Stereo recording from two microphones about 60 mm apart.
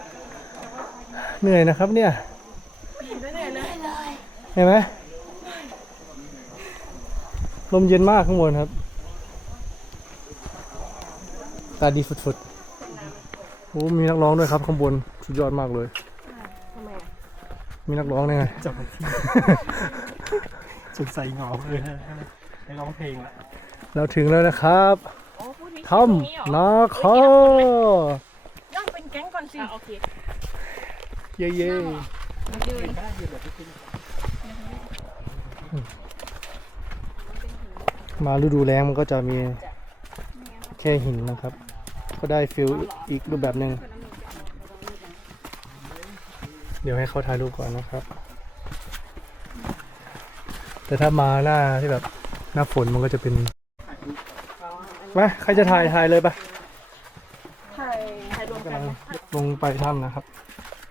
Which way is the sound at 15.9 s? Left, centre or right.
Right.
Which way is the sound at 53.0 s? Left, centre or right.
Left.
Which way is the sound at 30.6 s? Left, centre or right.
Right.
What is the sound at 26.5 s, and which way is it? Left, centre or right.
Speech, left.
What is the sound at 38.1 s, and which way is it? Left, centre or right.
Speech, left.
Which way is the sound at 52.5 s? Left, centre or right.
Left.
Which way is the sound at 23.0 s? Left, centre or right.
Right.